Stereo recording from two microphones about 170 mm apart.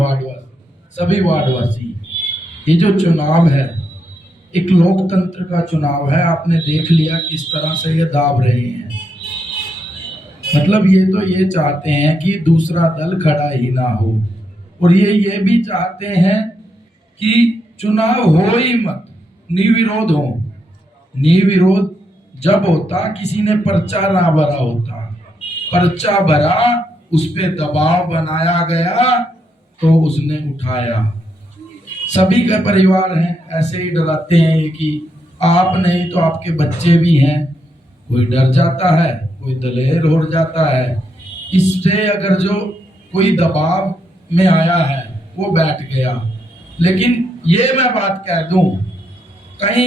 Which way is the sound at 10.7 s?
45° left (ahead or behind).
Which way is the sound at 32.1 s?
40° left (ahead or behind).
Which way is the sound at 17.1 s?
35° left (ahead or behind).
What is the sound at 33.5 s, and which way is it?
Speech, 40° left (ahead or behind).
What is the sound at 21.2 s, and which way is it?
A man's voice, 40° left (ahead or behind).